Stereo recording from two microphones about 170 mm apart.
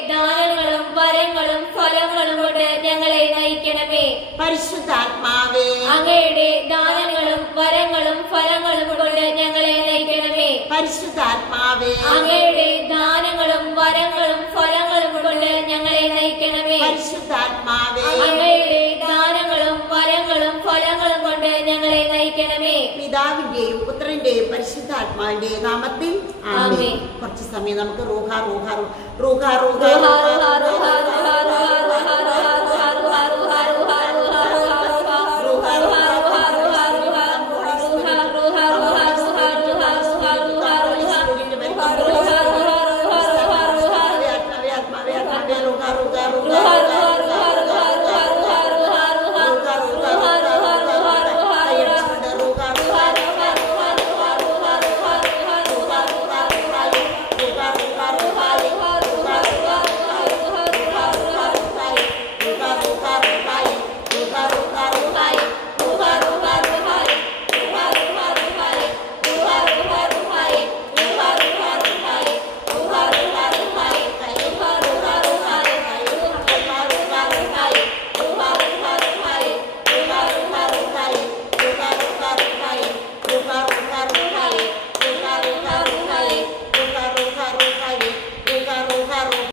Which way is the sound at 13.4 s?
30° right (ahead or behind).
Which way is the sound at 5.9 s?
30° right (ahead or behind).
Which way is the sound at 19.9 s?
30° right (ahead or behind).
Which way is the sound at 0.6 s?
30° right (ahead or behind).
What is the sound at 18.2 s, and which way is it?
Music, 30° right (ahead or behind).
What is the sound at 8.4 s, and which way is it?
Music, 30° right (ahead or behind).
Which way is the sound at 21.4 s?
30° right (ahead or behind).